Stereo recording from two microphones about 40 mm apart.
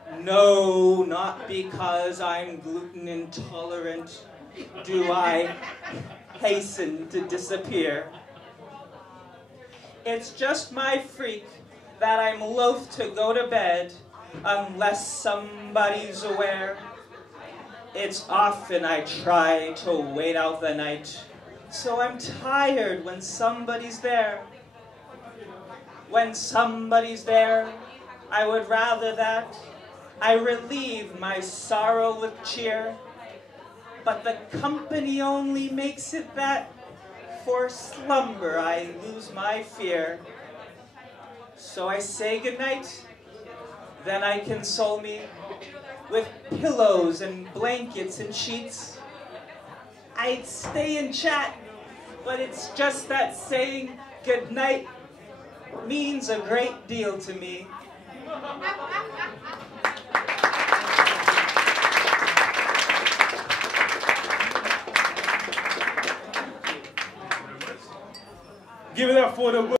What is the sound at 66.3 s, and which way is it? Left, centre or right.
Music, centre.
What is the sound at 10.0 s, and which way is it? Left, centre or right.
Speech, centre.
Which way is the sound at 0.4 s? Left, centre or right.
Centre.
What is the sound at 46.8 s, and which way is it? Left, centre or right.
Speech, centre.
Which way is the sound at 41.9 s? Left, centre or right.
Centre.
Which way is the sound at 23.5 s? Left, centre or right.
Centre.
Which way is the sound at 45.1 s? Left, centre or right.
Centre.